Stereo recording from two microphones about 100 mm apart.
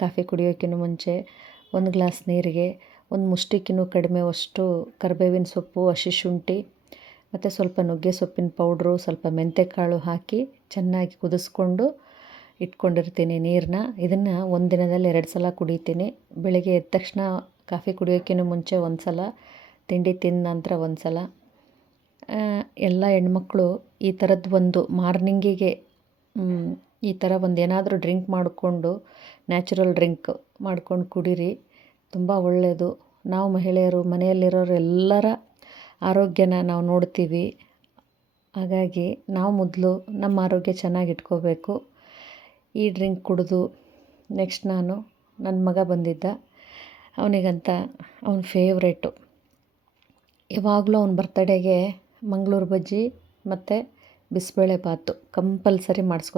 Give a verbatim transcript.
Coffee ಕುಡಿಯೋಕ್ಕಿಂತ ಮುಂಚೆ ಒಂದು glass ನೀರಿಗೆ ಒಂದು ಮುಷ್ಟಿಕ್ಕಿಂತ ಕಡಿಮೆ ಅಷ್ಟು ಕರಿಬೇವಿನ ಸೊಪ್ಪು, ಹಸಿ ಶುಂಠಿ ಮತ್ತು ಸ್ವಲ್ಪ ನುಗ್ಗೆ ಸೊಪ್ಪಿನ ಪೌಡ್ರು, ಸ್ವಲ್ಪ ಮೆಂತ್ಯಕಾಳು ಹಾಕಿ ಚೆನ್ನಾಗಿ ಕುದಿಸ್ಕೊಂಡು ಇಟ್ಕೊಂಡಿರ್ತೀನಿ ನೀರನ್ನ. ಇದನ್ನು ಒಂದು ದಿನದಲ್ಲಿ ಎರಡು ಸಲ ಕುಡಿತೀನಿ. ಬೆಳಗ್ಗೆ ಎದ್ದ ತಕ್ಷಣ ಕಾಫಿ ಕುಡಿಯೋಕ್ಕಿಂತ ಮುಂಚೆ ಒಂದು ಸಲ, ತಿಂಡಿ ತಿಂದ ನಂತರ ಒಂದು ಸಲ. ಎಲ್ಲ ಹೆಣ್ಮಕ್ಳು ಈ ಥರದ್ದು ಒಂದು ಮಾರ್ನಿಂಗಿಗೆ ಈ ಥರ ಒಂದು ಏನಾದರೂ ಡ್ರಿಂಕ್ ಮಾಡಿಕೊಂಡು, ನ್ಯಾಚುರಲ್ ಡ್ರಿಂಕ್ ಮಾಡ್ಕೊಂಡು ಕುಡೀರಿ, ತುಂಬ ಒಳ್ಳೆಯದು. ನಾವು ಮಹಿಳೆಯರು, ಮನೆಯಲ್ಲಿರೋರು ಎಲ್ಲರ ಆರೋಗ್ಯನ ನಾವು ನೋಡ್ತೀವಿ. ಹಾಗಾಗಿ ನಾವು ಮೊದಲು ನಮ್ಮ ಆರೋಗ್ಯ ಚೆನ್ನಾಗಿ ಇಟ್ಕೋಬೇಕು. ಈ ಡ್ರಿಂಕ್ ಕುಡಿದು ನೆಕ್ಸ್ಟ್ ನಾನು ನನ್ನ ಮಗ ಬಂದಿದ್ದ, ಅವನಿಗಂತ ಅವನ ಫೇವ್ರೇಟು. ಯಾವಾಗಲೂ ಅವನ ಬರ್ತಡೇಗೆ ಮಂಗಳೂರು ಬಜ್ಜಿ ಮತ್ತು ಬಿಸಿಬೇಳೆ ಬಾತು ಕಂಪಲ್ಸರಿ ಮಾಡಿಸ್ಕೊ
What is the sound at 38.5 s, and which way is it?
A woman's voice, 55° right (ahead or behind).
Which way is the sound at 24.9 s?
60° right (ahead or behind).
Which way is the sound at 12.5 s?
60° right (ahead or behind).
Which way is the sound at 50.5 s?
50° right (ahead or behind).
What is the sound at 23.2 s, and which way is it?
A woman's voice, 55° right (ahead or behind).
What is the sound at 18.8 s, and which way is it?
A woman's voice, 50° right (ahead or behind).